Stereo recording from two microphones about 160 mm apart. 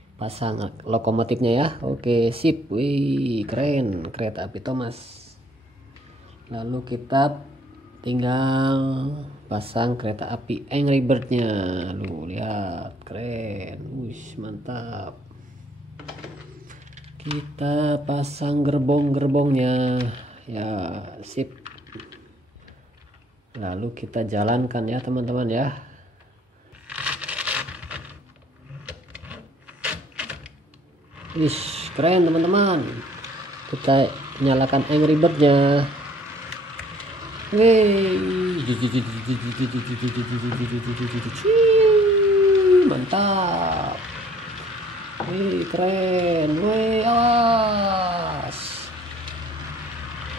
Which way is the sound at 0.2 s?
40° right (ahead or behind).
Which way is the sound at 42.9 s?
40° right (ahead or behind).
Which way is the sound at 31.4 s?
40° right (ahead or behind).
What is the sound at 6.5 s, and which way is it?
Speech, 30° right (ahead or behind).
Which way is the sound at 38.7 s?
35° right (ahead or behind).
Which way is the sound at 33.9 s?
35° right (ahead or behind).